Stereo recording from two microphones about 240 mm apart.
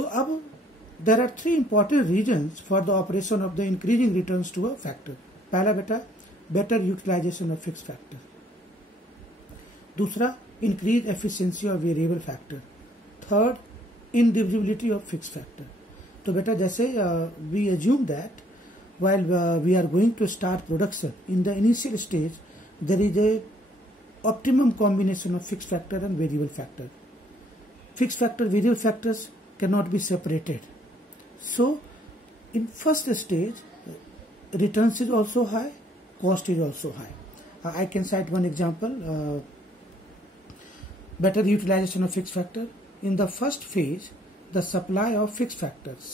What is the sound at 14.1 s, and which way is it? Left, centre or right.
Speech, left.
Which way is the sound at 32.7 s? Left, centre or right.
Left.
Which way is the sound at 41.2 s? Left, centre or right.
Left.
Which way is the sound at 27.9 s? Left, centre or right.
Left.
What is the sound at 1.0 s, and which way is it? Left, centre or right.
Speech, left.